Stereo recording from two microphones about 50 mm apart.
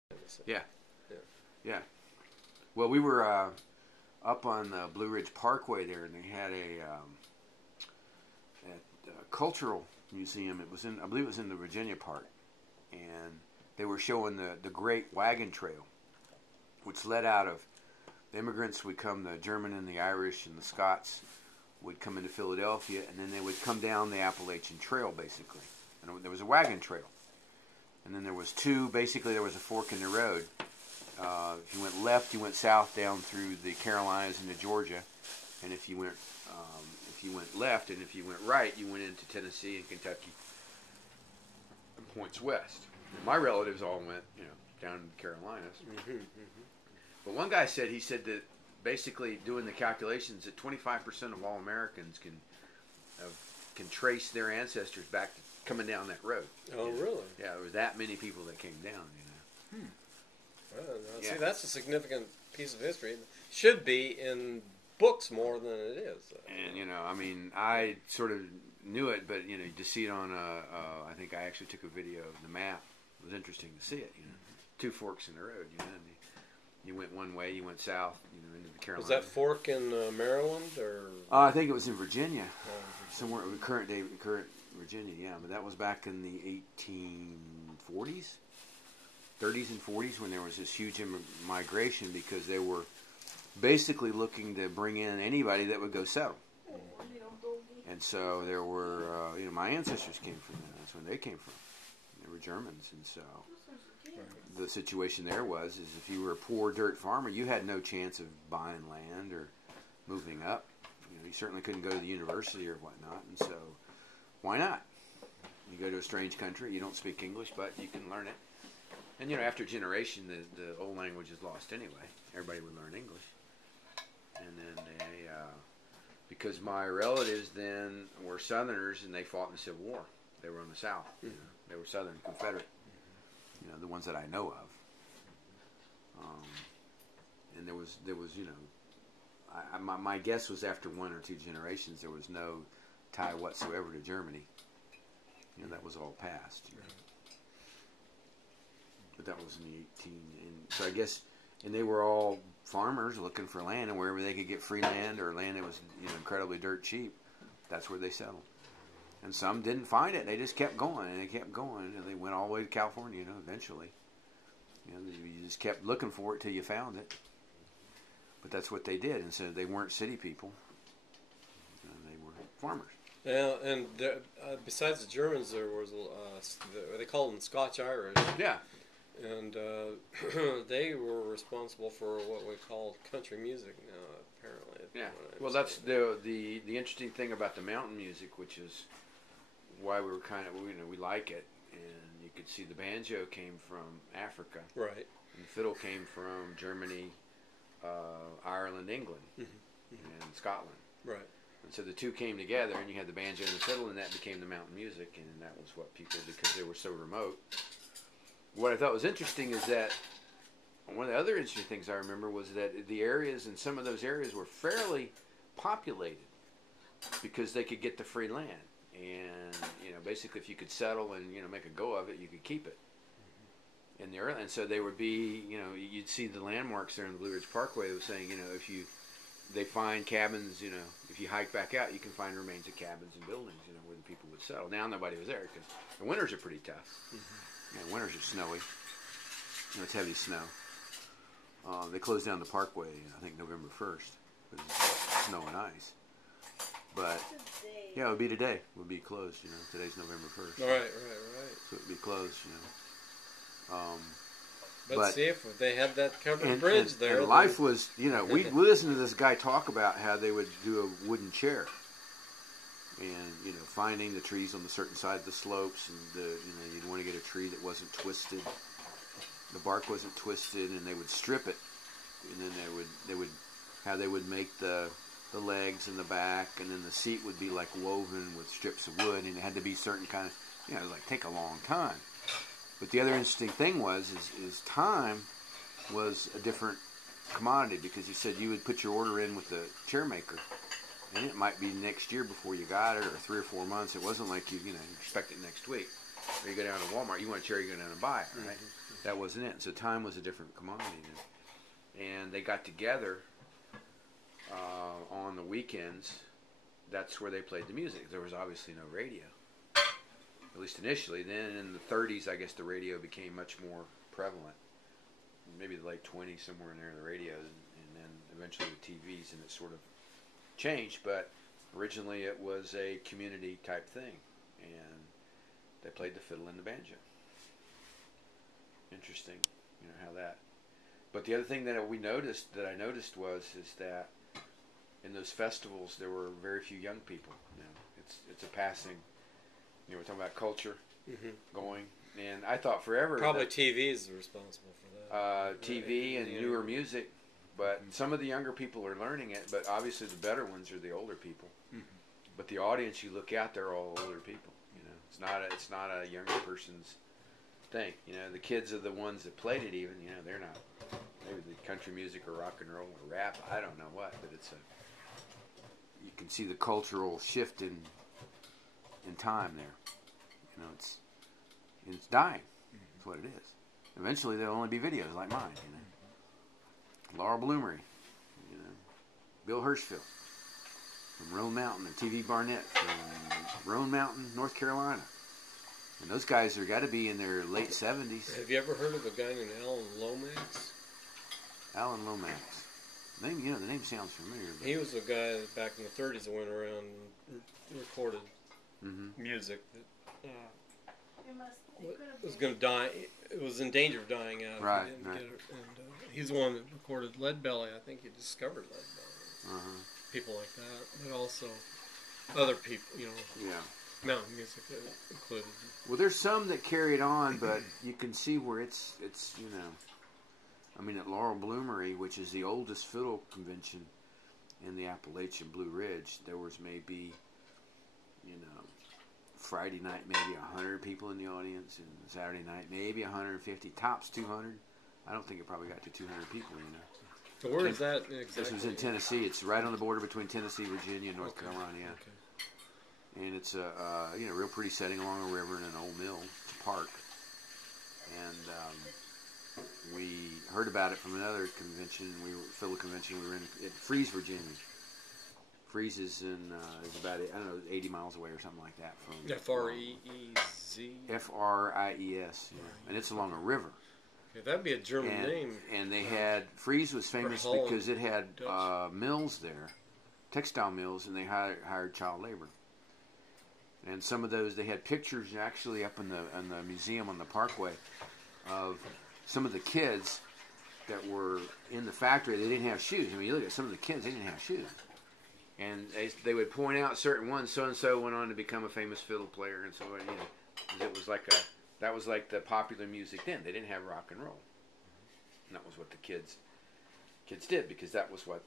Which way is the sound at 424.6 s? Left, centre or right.
Right.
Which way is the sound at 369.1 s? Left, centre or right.
Right.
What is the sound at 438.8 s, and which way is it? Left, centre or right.
Speech, right.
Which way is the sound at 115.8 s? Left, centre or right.
Right.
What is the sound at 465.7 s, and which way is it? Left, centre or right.
Speech, right.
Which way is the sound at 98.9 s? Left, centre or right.
Right.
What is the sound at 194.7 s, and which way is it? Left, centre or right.
Speech, centre.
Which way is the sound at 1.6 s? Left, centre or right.
Right.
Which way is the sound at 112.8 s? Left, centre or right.
Right.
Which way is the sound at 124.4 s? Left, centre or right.
Right.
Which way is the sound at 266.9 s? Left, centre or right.
Right.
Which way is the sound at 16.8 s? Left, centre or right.
Right.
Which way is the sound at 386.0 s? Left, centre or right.
Right.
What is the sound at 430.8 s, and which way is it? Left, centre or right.
Speech, right.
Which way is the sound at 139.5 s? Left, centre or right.
Right.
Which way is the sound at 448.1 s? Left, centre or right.
Right.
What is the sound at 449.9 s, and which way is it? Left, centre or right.
Speech, right.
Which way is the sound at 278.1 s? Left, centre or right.
Right.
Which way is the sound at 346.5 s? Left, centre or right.
Centre.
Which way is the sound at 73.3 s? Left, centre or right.
Right.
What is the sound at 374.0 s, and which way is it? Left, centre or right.
Speech, right.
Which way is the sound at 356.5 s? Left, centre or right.
Centre.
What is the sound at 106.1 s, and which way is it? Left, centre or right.
Speech, right.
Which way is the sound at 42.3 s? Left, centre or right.
Centre.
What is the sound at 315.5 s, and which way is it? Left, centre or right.
Speech, centre.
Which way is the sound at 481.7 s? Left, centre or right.
Right.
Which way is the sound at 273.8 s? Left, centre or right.
Right.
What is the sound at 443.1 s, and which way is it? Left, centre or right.
Speech, right.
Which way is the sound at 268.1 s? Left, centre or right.
Right.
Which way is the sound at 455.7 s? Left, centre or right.
Right.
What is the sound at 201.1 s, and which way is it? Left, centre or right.
Speech, centre.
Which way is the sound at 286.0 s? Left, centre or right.
Right.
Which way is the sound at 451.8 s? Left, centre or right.
Right.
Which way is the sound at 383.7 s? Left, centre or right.
Right.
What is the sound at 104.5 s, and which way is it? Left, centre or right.
Speech, right.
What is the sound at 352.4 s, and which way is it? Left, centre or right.
Speech, centre.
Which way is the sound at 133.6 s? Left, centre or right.
Right.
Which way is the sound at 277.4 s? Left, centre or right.
Right.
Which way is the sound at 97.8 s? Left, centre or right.
Right.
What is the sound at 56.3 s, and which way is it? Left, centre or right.
Speech, right.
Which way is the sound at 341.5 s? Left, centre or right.
Centre.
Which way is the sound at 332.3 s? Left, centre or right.
Centre.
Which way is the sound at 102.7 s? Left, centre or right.
Right.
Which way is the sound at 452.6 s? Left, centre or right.
Right.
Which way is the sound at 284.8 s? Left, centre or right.
Right.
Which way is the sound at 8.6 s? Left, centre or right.
Right.